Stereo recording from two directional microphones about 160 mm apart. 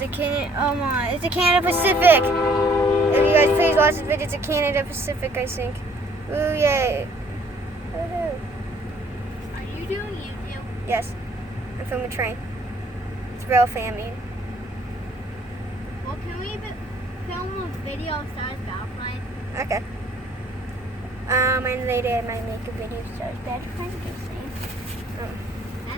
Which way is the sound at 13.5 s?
15° right (ahead or behind).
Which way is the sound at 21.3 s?
15° right (ahead or behind).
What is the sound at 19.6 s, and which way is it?
Speech, 20° right (ahead or behind).